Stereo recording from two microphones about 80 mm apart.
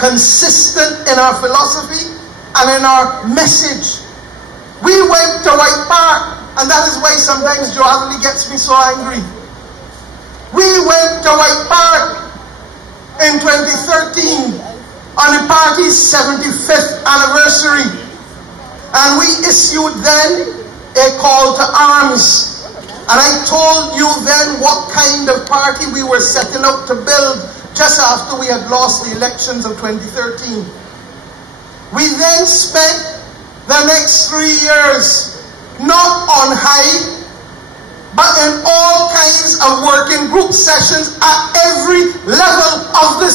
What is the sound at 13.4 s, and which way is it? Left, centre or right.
Speech, centre.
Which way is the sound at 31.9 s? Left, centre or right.
Right.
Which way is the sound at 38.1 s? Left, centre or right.
Centre.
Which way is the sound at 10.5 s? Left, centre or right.
Centre.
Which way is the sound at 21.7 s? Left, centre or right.
Centre.